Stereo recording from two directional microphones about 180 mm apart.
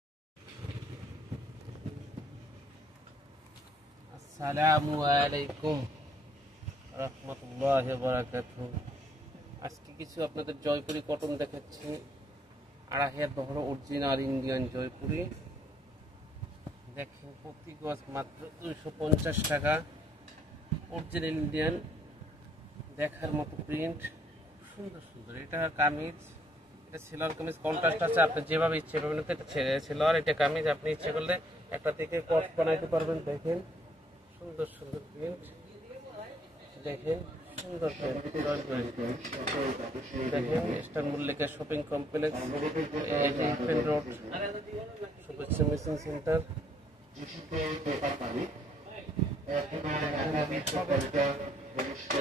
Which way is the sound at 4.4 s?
15° right (ahead or behind).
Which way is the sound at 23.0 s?
15° right (ahead or behind).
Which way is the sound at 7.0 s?
10° right (ahead or behind).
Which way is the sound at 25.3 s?
15° right (ahead or behind).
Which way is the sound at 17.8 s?
15° right (ahead or behind).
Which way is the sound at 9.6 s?
20° right (ahead or behind).